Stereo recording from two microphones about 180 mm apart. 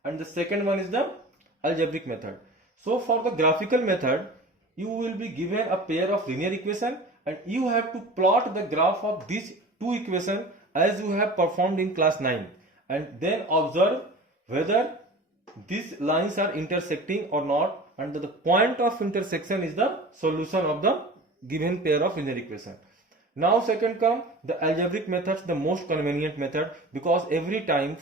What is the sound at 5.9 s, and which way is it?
Speech, 45° right (ahead or behind).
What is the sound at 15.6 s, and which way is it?
Speech, 40° right (ahead or behind).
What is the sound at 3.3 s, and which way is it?
Speech, 45° right (ahead or behind).